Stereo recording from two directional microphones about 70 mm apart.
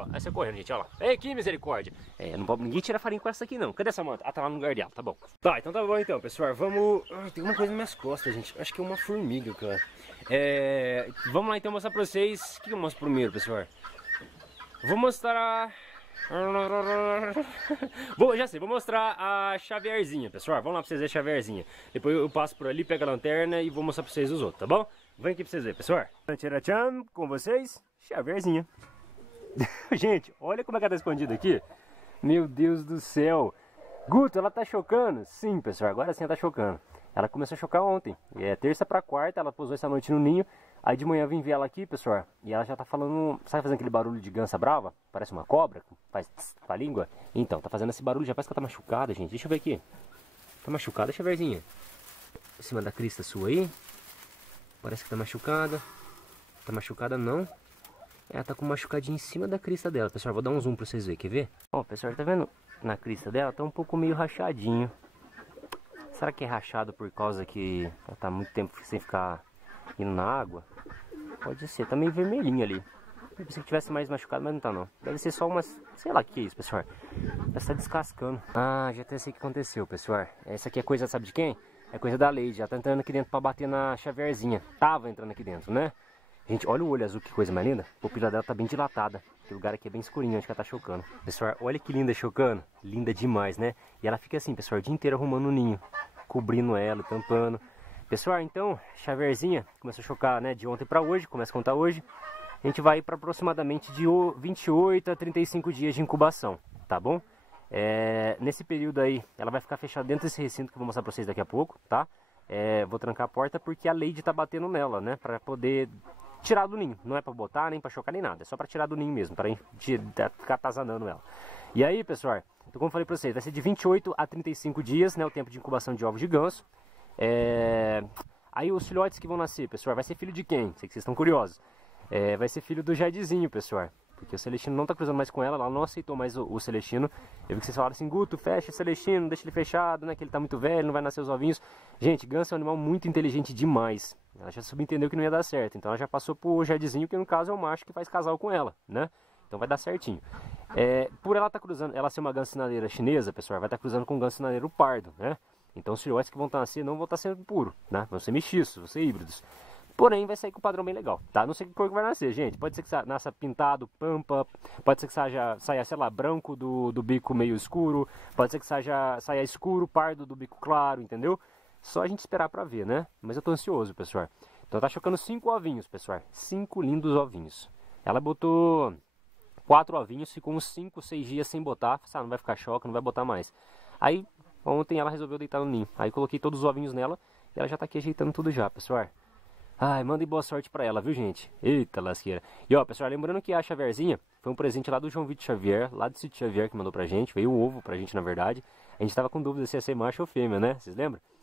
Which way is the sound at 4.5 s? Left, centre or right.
Centre.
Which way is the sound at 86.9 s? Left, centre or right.
Left.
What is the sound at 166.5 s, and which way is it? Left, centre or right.
Speech, centre.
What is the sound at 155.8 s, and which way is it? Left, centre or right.
Speech, left.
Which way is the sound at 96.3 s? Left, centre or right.
Centre.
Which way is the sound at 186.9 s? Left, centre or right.
Left.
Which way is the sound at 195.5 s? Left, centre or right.
Centre.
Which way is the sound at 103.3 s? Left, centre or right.
Left.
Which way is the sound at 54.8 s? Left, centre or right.
Centre.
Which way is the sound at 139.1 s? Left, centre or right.
Left.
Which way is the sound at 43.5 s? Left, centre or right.
Left.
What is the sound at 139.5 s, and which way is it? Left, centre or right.
Speech, left.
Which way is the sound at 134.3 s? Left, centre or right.
Centre.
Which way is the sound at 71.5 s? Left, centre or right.
Left.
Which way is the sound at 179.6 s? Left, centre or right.
Centre.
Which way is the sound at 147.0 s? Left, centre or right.
Left.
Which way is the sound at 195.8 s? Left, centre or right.
Centre.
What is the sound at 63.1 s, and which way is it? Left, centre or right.
Speech, left.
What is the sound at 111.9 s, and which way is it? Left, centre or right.
Speech, left.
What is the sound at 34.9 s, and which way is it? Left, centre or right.
Speech, centre.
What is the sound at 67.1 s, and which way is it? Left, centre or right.
Speech, left.